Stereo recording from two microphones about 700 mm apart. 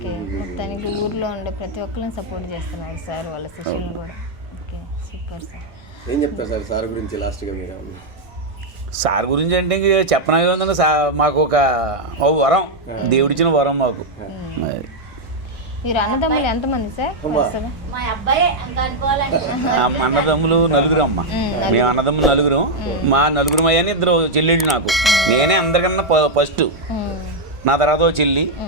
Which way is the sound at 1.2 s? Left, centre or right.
Left.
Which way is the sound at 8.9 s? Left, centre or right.
Right.